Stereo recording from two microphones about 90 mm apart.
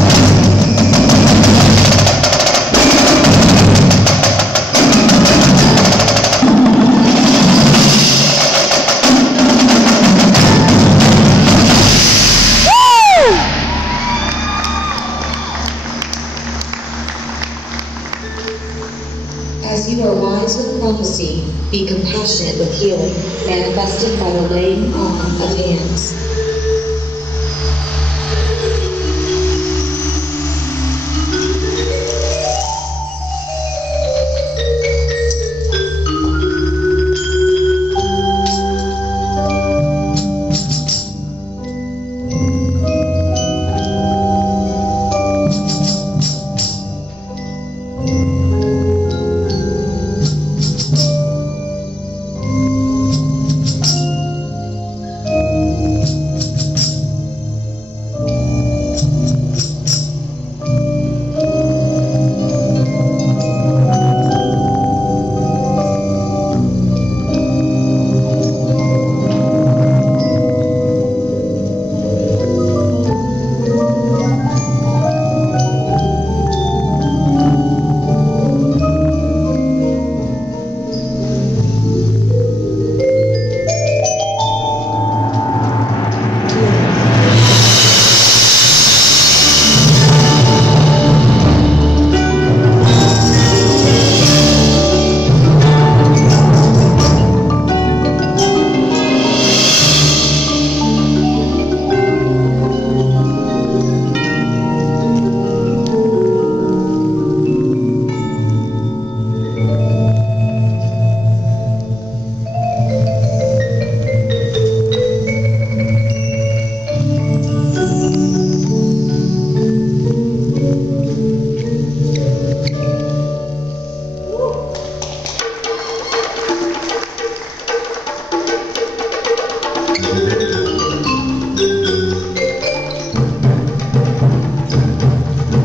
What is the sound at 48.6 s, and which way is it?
Music, 10° left (ahead or behind).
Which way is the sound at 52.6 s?
20° left (ahead or behind).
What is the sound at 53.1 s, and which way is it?
Music, centre (ahead or behind).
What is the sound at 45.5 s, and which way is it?
Music, 10° left (ahead or behind).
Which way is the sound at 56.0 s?
15° left (ahead or behind).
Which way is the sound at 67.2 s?
10° left (ahead or behind).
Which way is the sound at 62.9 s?
5° left (ahead or behind).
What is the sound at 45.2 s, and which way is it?
Music, 5° right (ahead or behind).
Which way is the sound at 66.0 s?
25° left (ahead or behind).